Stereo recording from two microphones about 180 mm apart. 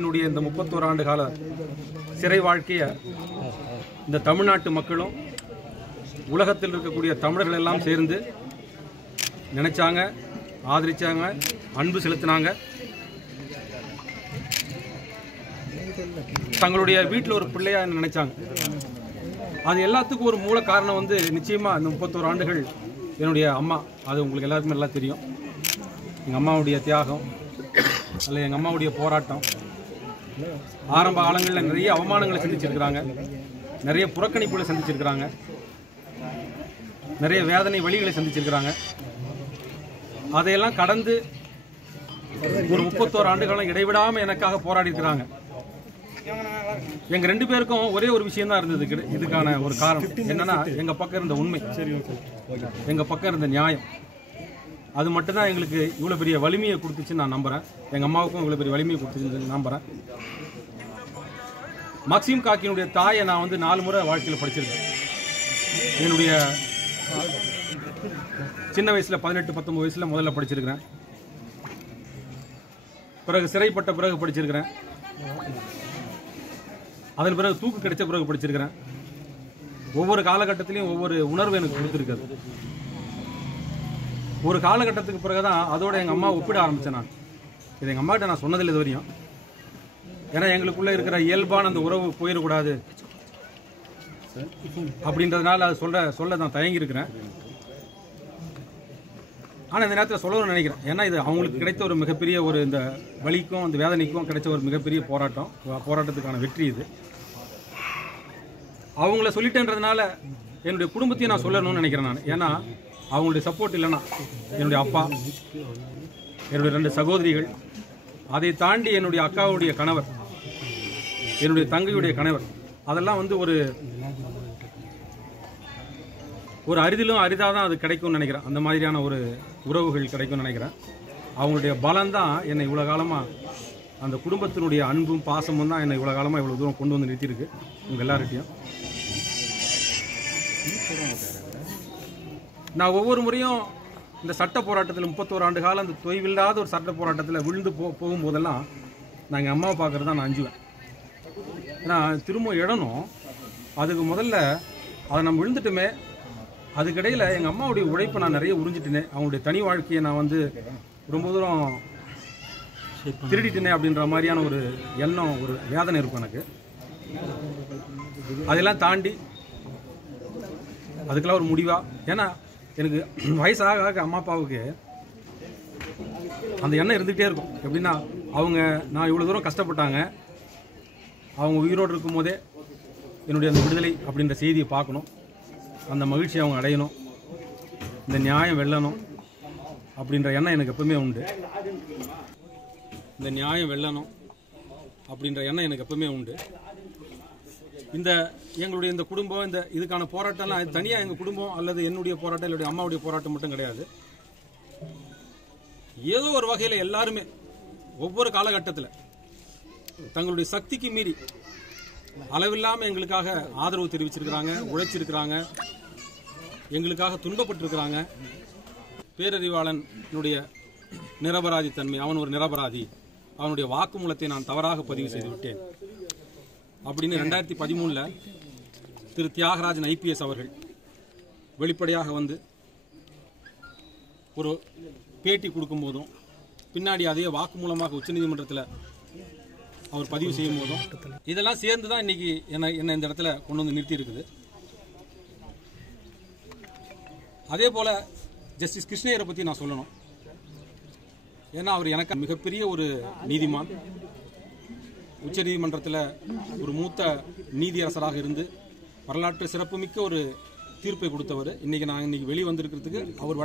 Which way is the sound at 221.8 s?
10° right (ahead or behind).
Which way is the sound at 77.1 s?
10° right (ahead or behind).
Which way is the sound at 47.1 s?
10° right (ahead or behind).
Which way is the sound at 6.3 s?
10° right (ahead or behind).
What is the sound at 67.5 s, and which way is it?
Neigh, 45° right (ahead or behind).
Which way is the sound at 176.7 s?
10° right (ahead or behind).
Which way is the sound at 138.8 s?
50° right (ahead or behind).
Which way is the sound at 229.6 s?
10° right (ahead or behind).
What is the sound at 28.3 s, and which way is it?
Speech, 15° right (ahead or behind).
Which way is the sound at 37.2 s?
10° right (ahead or behind).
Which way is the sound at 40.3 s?
10° right (ahead or behind).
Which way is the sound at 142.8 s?
10° right (ahead or behind).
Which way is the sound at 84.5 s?
10° right (ahead or behind).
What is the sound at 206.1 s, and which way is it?
A man's voice, 15° right (ahead or behind).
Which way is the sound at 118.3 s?
10° right (ahead or behind).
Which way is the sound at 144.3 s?
10° right (ahead or behind).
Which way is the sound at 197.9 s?
15° right (ahead or behind).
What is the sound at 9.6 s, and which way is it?
Speech, 5° right (ahead or behind).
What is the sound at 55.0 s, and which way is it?
A man's voice, 10° right (ahead or behind).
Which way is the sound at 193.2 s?
35° right (ahead or behind).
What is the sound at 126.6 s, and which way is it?
Speech, 10° right (ahead or behind).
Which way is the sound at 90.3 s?
15° right (ahead or behind).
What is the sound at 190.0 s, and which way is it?
A man's voice, 15° right (ahead or behind).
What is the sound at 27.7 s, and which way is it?
Throat clearing, 20° right (ahead or behind).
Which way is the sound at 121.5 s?
15° right (ahead or behind).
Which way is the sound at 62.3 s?
10° right (ahead or behind).